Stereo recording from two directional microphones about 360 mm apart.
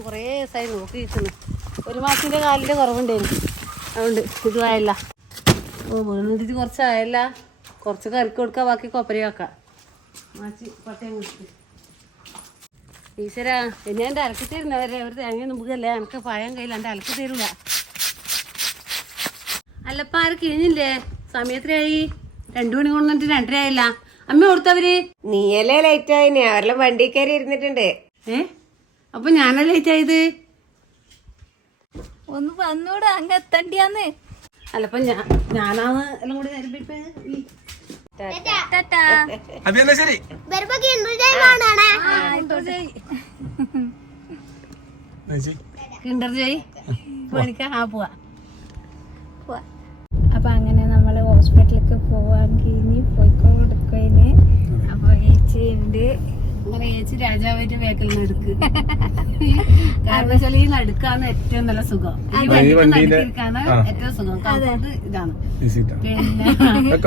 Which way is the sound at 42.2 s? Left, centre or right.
Right.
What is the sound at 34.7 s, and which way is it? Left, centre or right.
Speech, centre.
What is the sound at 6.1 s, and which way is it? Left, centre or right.
Speech, centre.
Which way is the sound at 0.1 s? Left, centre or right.
Centre.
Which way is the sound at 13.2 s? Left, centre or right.
Centre.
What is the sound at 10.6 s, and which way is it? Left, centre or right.
Speech, centre.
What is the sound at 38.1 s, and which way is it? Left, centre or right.
Speech, centre.